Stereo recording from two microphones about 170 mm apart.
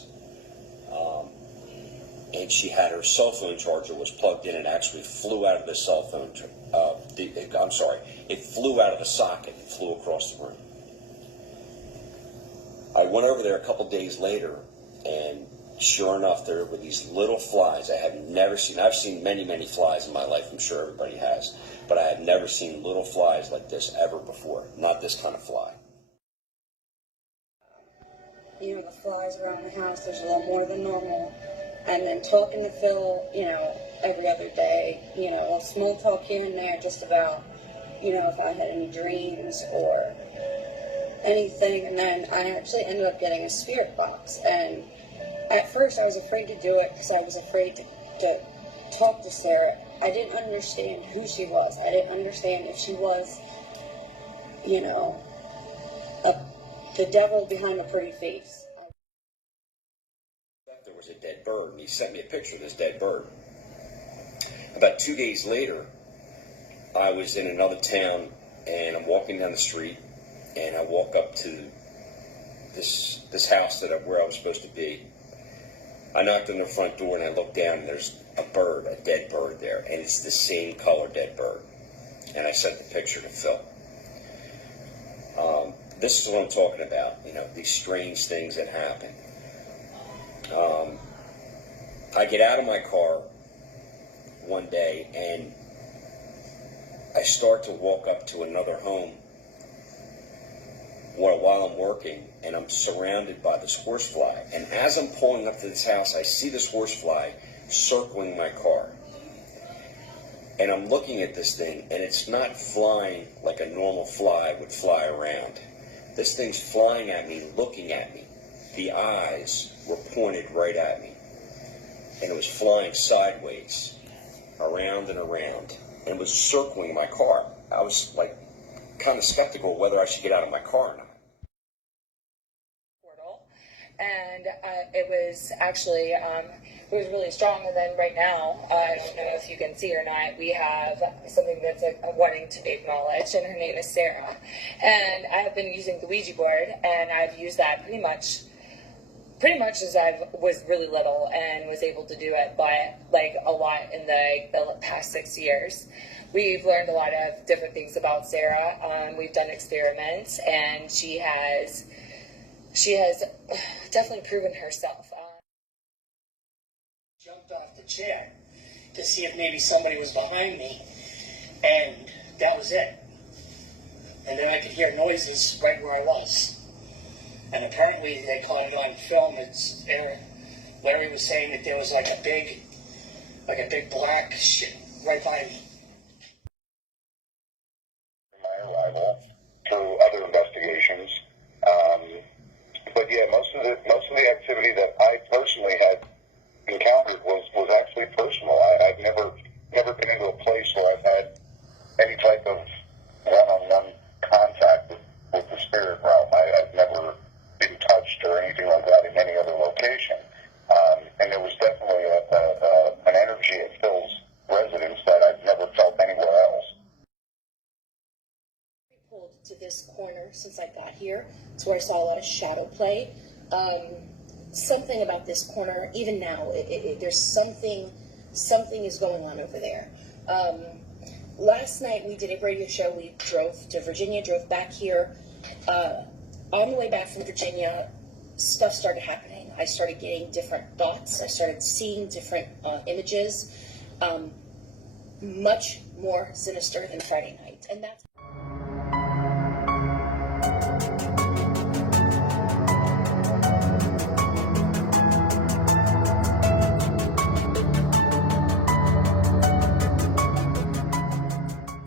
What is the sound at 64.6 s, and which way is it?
Speech, 60° left (ahead or behind).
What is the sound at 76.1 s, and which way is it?
A man's voice, 60° left (ahead or behind).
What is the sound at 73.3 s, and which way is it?
A man's voice, 70° left (ahead or behind).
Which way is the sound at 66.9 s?
60° left (ahead or behind).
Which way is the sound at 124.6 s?
55° left (ahead or behind).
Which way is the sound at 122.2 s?
55° left (ahead or behind).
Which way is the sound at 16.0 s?
65° right (ahead or behind).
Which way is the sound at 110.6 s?
65° left (ahead or behind).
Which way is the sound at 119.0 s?
60° left (ahead or behind).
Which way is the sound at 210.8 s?
60° right (ahead or behind).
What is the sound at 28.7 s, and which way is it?
A woman's voice, 40° right (ahead or behind).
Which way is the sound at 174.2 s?
45° right (ahead or behind).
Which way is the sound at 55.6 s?
40° right (ahead or behind).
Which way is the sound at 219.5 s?
40° right (ahead or behind).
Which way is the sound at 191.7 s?
55° right (ahead or behind).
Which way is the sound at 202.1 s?
60° right (ahead or behind).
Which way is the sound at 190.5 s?
50° right (ahead or behind).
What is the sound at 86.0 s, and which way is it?
A man's voice, 60° left (ahead or behind).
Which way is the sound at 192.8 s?
55° right (ahead or behind).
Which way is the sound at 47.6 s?
40° right (ahead or behind).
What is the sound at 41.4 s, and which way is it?
Music, 40° right (ahead or behind).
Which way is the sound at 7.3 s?
60° right (ahead or behind).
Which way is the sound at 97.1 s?
55° left (ahead or behind).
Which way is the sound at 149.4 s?
40° right (ahead or behind).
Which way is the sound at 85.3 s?
65° left (ahead or behind).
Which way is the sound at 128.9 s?
60° left (ahead or behind).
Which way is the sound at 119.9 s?
65° left (ahead or behind).